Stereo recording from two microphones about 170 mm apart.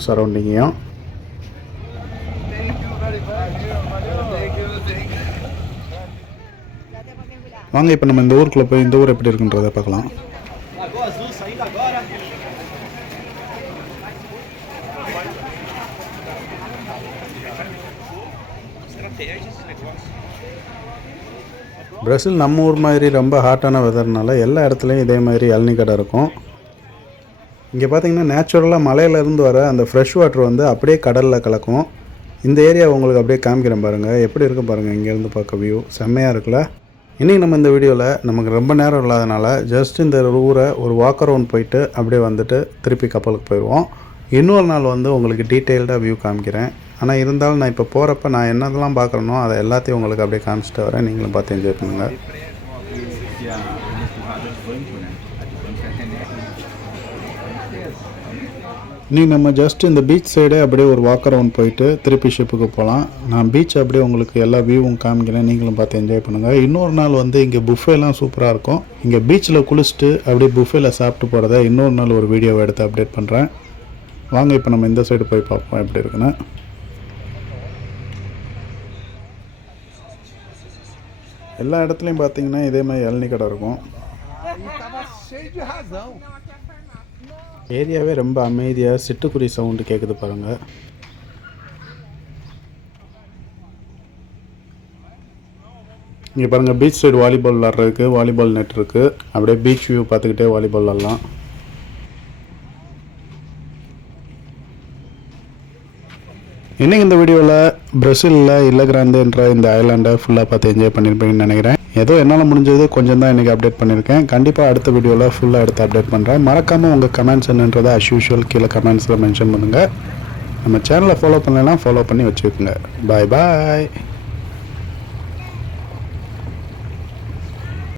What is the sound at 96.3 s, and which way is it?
Speech, 35° left (ahead or behind).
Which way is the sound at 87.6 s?
40° left (ahead or behind).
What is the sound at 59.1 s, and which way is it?
Speech, 45° left (ahead or behind).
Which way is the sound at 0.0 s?
25° left (ahead or behind).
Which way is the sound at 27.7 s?
15° left (ahead or behind).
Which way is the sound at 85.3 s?
25° left (ahead or behind).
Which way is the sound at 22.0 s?
20° left (ahead or behind).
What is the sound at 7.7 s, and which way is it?
A man's voice, 60° left (ahead or behind).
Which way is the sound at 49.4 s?
20° left (ahead or behind).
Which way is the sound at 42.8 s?
15° left (ahead or behind).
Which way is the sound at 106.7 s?
55° left (ahead or behind).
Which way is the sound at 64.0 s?
45° left (ahead or behind).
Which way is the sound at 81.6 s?
40° left (ahead or behind).